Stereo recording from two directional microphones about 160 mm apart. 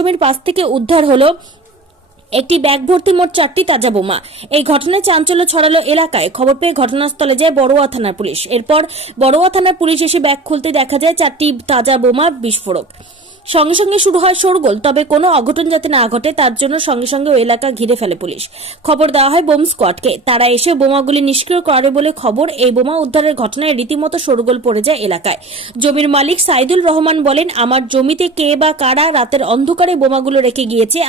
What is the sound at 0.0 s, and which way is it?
A woman's voice, 35° right (ahead or behind).